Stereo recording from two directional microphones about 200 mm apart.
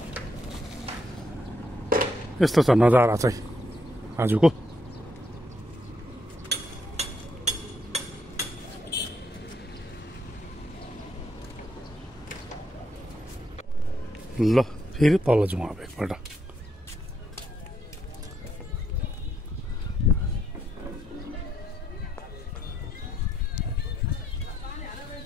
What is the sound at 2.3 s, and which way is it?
A man's voice, centre (ahead or behind).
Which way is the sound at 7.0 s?
35° right (ahead or behind).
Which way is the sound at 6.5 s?
55° right (ahead or behind).